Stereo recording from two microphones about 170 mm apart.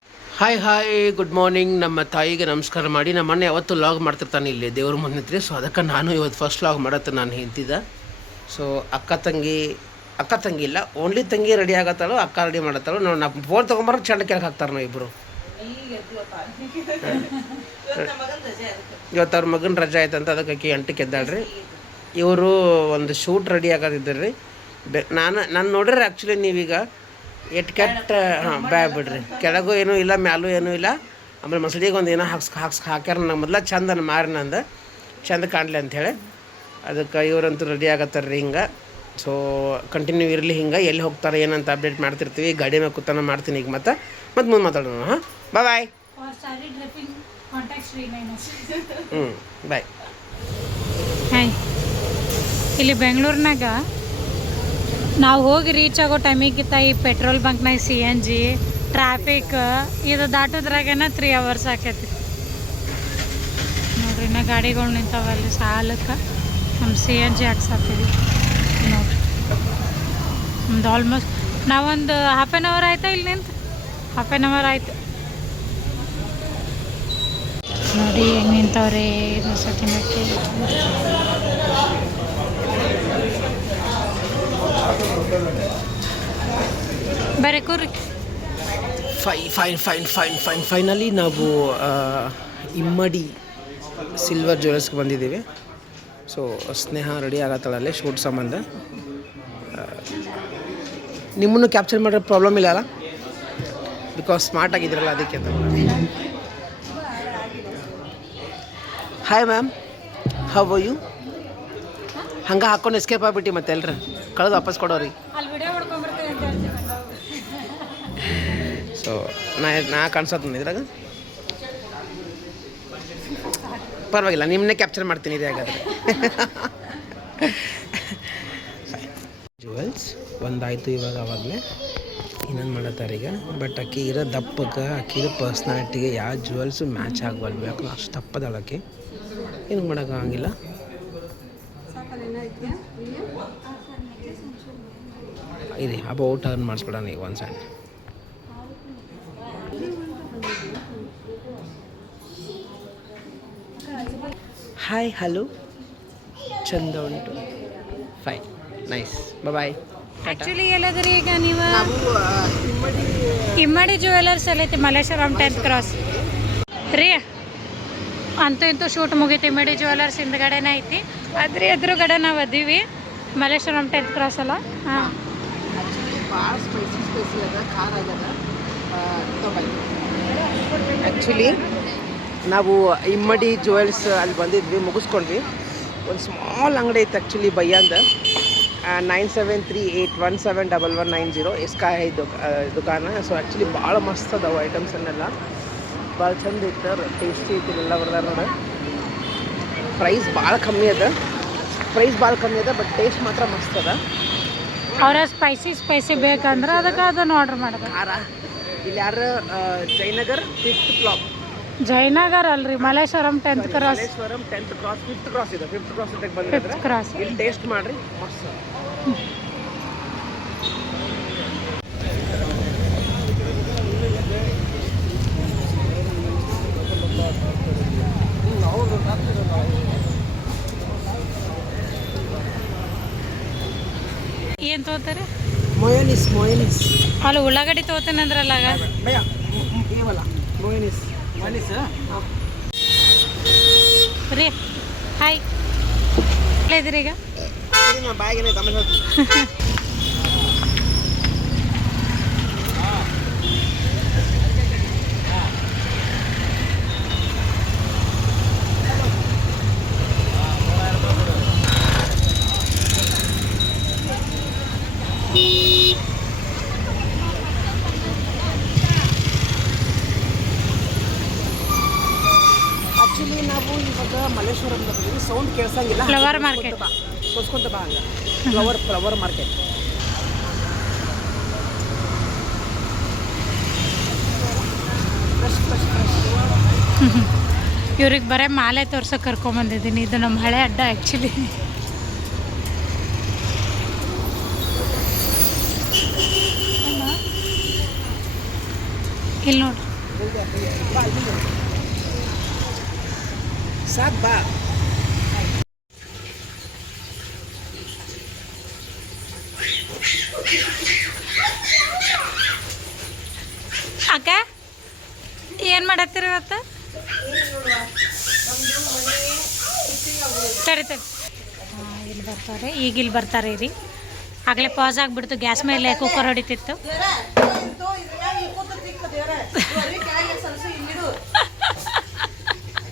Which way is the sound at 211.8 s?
20° right (ahead or behind).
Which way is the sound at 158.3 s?
5° right (ahead or behind).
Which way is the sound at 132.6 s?
Centre (ahead or behind).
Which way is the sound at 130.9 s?
10° left (ahead or behind).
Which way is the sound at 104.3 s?
Centre (ahead or behind).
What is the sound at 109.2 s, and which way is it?
Speech, 5° left (ahead or behind).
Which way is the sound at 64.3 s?
Centre (ahead or behind).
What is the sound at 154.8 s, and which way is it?
Speech, centre (ahead or behind).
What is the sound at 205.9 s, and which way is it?
Speech, 30° right (ahead or behind).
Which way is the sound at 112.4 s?
5° left (ahead or behind).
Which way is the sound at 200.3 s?
5° right (ahead or behind).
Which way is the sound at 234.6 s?
5° right (ahead or behind).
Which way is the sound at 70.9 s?
5° left (ahead or behind).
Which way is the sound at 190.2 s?
Centre (ahead or behind).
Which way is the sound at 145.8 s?
Centre (ahead or behind).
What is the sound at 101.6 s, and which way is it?
Speech, 25° right (ahead or behind).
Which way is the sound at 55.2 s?
30° right (ahead or behind).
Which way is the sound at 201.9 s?
30° right (ahead or behind).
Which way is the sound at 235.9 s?
20° right (ahead or behind).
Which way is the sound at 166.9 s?
Centre (ahead or behind).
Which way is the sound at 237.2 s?
5° right (ahead or behind).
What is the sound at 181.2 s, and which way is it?
Speech, 55° right (ahead or behind).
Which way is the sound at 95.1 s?
5° left (ahead or behind).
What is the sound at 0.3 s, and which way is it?
Speech, centre (ahead or behind).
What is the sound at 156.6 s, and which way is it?
Speech, centre (ahead or behind).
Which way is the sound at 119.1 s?
Centre (ahead or behind).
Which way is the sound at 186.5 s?
Centre (ahead or behind).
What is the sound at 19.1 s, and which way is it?
Speech, centre (ahead or behind).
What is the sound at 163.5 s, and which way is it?
Speech, 15° right (ahead or behind).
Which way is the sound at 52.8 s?
5° right (ahead or behind).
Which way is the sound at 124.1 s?
Centre (ahead or behind).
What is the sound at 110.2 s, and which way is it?
Music, 5° left (ahead or behind).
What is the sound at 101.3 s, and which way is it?
Speech, 15° right (ahead or behind).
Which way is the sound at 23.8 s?
Centre (ahead or behind).